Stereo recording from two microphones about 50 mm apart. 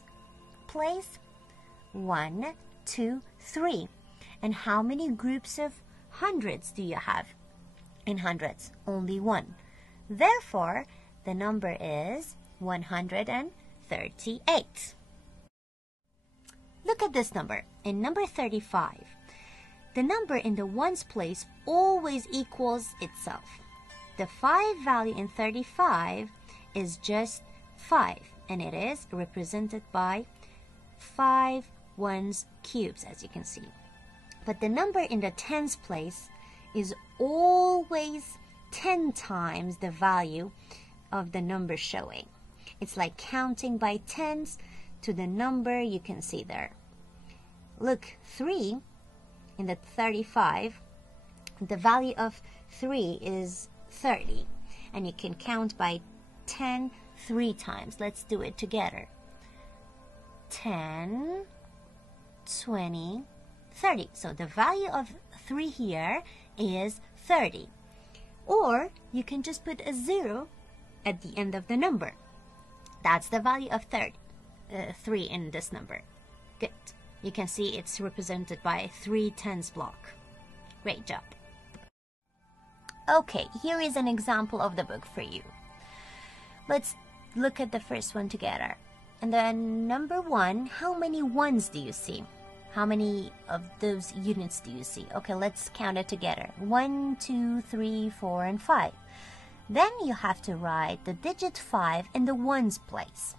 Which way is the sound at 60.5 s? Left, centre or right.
Centre.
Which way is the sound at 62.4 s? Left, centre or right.
Centre.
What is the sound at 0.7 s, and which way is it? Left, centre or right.
A woman's voice, centre.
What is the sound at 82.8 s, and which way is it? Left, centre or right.
Speech, centre.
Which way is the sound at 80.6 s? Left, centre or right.
Centre.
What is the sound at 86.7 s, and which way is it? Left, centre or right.
Speech, centre.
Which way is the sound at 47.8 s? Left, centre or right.
Centre.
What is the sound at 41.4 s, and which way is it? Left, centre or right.
A woman's voice, centre.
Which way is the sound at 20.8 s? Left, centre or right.
Centre.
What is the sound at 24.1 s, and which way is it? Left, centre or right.
Speech, centre.